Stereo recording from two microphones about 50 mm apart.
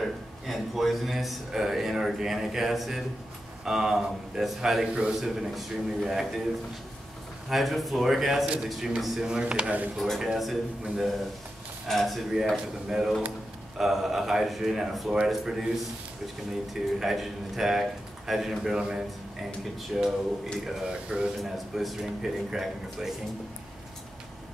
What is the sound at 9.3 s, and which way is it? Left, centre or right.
Speech, centre.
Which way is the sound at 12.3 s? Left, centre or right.
Centre.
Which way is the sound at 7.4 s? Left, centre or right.
Centre.